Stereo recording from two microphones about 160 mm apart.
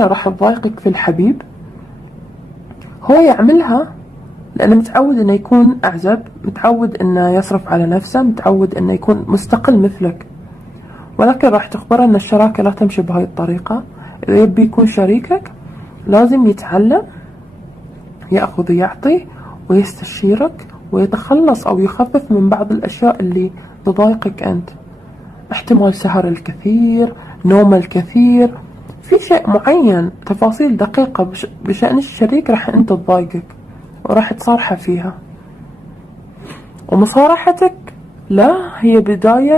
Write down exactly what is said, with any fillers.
راح تضايقك في الحبيب. هو يعملها لأنه متعود إنه يكون أعزب، متعود إنه يصرف على نفسه، متعود إنه يكون مستقل مثلك، ولكن راح تخبره إن الشراكة لا تمشي بهاي الطريقة. إذا يبي يكون شريكك لازم يتعلم يأخذ ويعطي ويستشيرك ويتخلص أو يخفف من بعض الأشياء اللي تضايقك أنت. احتمال سهر الكثير، نوم الكثير، في شيء معين، تفاصيل دقيقة بشأن الشريك راح أنت تضايقك وراح تصارحه فيها. ومصارحتك لا هي بداية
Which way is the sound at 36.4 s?
15° left (ahead or behind).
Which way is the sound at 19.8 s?
20° left (ahead or behind).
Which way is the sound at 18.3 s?
20° left (ahead or behind).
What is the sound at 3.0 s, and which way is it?
Speech, 20° left (ahead or behind).